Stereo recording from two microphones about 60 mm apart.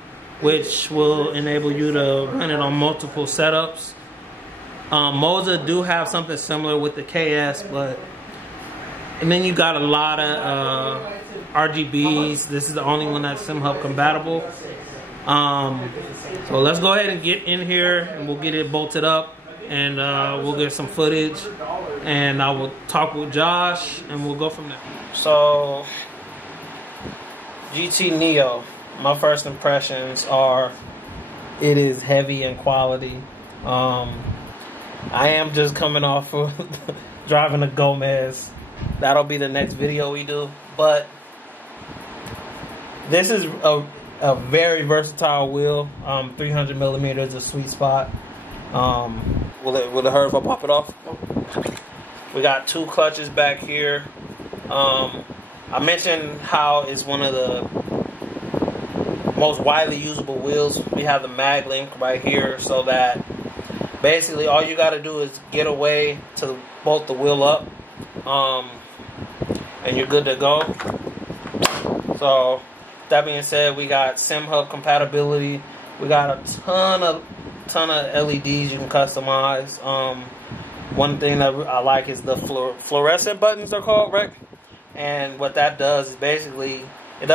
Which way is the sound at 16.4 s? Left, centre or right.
Right.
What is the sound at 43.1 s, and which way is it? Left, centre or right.
Speech, left.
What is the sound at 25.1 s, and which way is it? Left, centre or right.
Speech, left.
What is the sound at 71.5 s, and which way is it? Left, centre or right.
Arrow, left.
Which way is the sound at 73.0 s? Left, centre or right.
Left.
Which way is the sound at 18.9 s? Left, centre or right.
Right.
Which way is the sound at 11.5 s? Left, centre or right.
Right.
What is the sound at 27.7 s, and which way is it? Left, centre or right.
Speech, left.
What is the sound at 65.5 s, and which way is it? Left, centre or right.
Speech, left.